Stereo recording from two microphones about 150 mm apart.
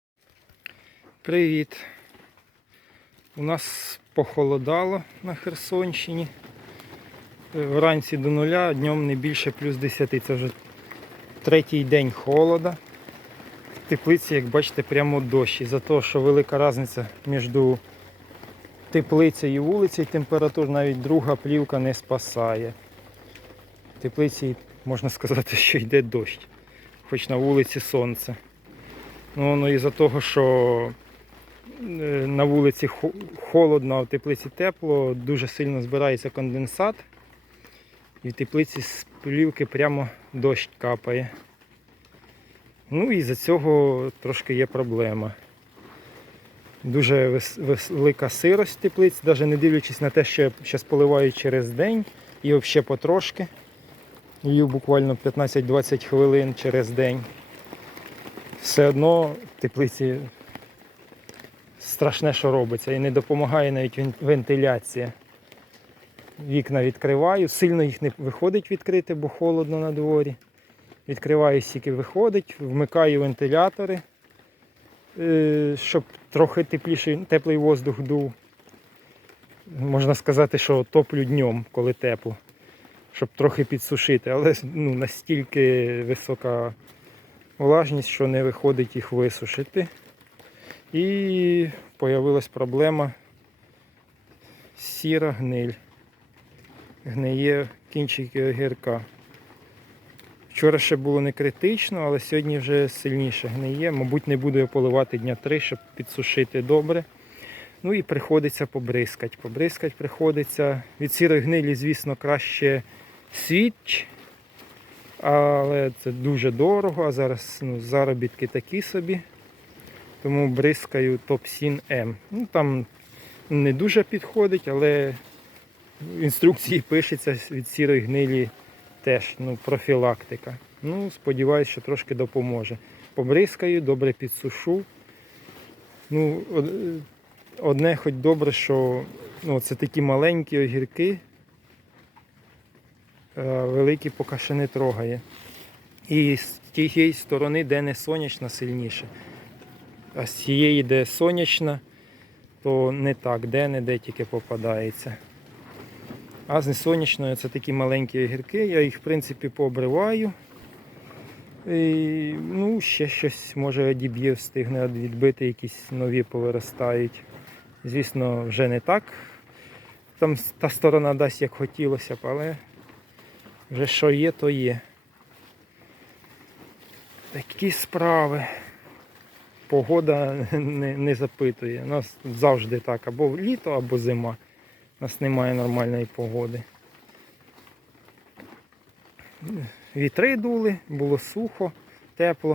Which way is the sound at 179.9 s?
15° right (ahead or behind).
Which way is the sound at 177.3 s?
15° right (ahead or behind).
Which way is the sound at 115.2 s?
10° right (ahead or behind).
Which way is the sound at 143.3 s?
15° right (ahead or behind).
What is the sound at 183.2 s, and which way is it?
Speech, 15° right (ahead or behind).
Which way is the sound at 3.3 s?
10° right (ahead or behind).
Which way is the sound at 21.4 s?
10° right (ahead or behind).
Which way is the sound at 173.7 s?
30° right (ahead or behind).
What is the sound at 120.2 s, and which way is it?
Speech, 10° right (ahead or behind).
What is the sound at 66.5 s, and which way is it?
Speech, 15° right (ahead or behind).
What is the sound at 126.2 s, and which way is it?
Speech, 25° right (ahead or behind).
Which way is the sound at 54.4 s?
30° left (ahead or behind).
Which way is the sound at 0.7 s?
5° right (ahead or behind).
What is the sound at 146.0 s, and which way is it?
Speech, 15° right (ahead or behind).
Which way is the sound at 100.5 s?
20° right (ahead or behind).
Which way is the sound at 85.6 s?
15° right (ahead or behind).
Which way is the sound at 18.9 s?
10° right (ahead or behind).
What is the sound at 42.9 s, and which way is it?
Speech, 15° right (ahead or behind).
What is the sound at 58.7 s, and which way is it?
Speech, 5° right (ahead or behind).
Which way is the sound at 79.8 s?
15° right (ahead or behind).